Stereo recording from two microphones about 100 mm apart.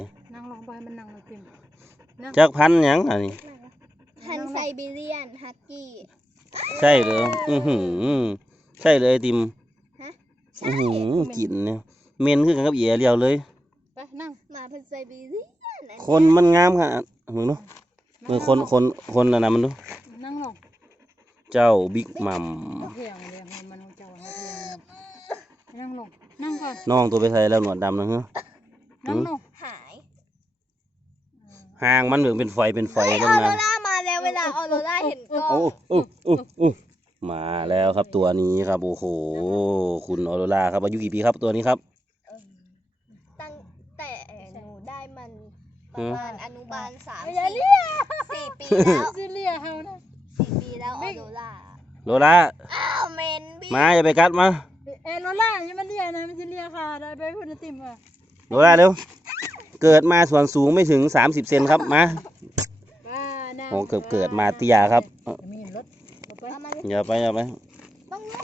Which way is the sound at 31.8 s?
25° right (ahead or behind).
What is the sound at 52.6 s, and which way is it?
A child's voice, 55° right (ahead or behind).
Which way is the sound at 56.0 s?
20° left (ahead or behind).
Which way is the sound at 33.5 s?
Centre (ahead or behind).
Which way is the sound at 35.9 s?
90° right.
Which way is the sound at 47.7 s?
10° left (ahead or behind).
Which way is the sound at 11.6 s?
20° right (ahead or behind).